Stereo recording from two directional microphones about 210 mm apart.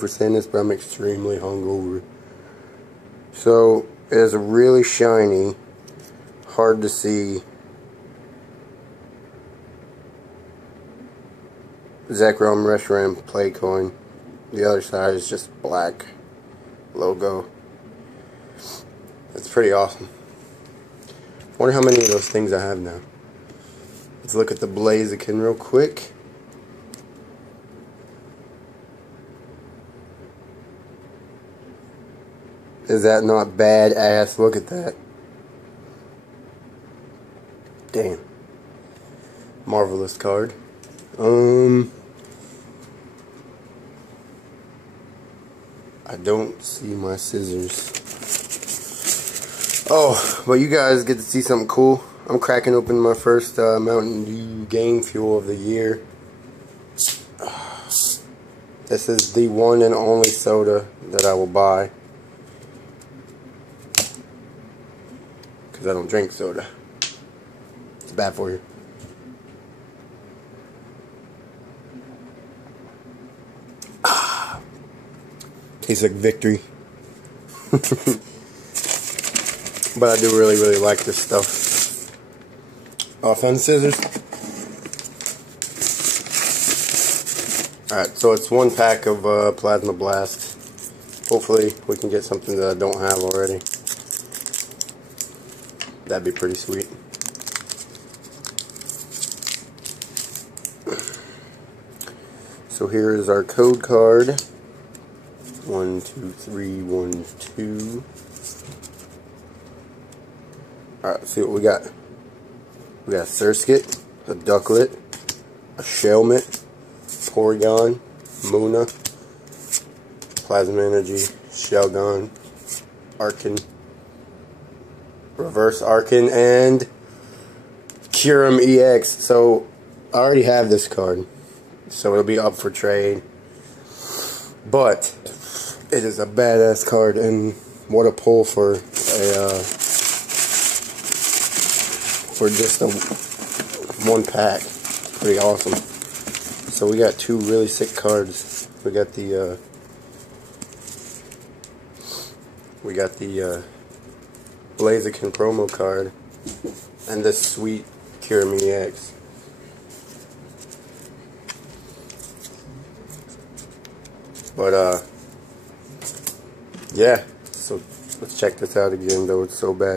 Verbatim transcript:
for saying this, but I'm extremely hungover. So it is really shiny, hard to see. Zekrom Reshiram play coin. The other side is just black logo. That's pretty awesome. Wonder how many of those things I have now. Let's look at the Blaziken real quick. Is that not badass? Look at that. Damn. Marvelous card. Um, I don't see my scissors. Oh, but you guys get to see something cool. I'm cracking open my first uh, Mountain Dew Game Fuel of the year. This is the one and only soda that I will buy. Because I don't drink soda. It's bad for you. Ah. Tastes like victory. But I do really, really like this stuff. Oh, found the scissors. Alright, so it's one pack of uh, Plasma Blast. Hopefully we can get something that I don't have already. That'd be pretty sweet. So here is our code card. One, two, three, one, two. Alright, let's see what we got. We got a Surskit, a Ducklet, a Shelmet, Porygon, Munna, Plasma Energy, Shelgon, Arkin, Reverse Arkin, and Kyurem E X. So I already have this card, so it'll be up for trade. But it is a badass card, and what a pull for a uh, for just a one pack. Pretty awesome. So we got two really sick cards. We got the uh, we got the uh, Blaziken promo card and this sweet Kyurem E X. But uh, yeah. So let's check this out again, though it's so bad.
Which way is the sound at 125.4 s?
10° right (ahead or behind).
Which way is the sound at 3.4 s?
5° right (ahead or behind).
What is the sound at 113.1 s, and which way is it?
Speech, 10° right (ahead or behind).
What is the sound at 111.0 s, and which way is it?
Speech, 10° right (ahead or behind).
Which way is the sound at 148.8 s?
10° right (ahead or behind).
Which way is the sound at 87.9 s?
Centre (ahead or behind).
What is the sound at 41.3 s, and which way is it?
Speech, 30° left (ahead or behind).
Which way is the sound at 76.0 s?
55° right (ahead or behind).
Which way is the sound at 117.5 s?
10° right (ahead or behind).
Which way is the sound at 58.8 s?
15° right (ahead or behind).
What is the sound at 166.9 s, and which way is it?
Speech, 10° right (ahead or behind).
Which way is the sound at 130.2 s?
20° left (ahead or behind).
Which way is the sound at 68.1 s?
10° left (ahead or behind).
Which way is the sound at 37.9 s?
5° right (ahead or behind).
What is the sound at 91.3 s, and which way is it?
Speech, 5° right (ahead or behind).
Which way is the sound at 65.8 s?
10° right (ahead or behind).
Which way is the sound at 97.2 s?
5° right (ahead or behind).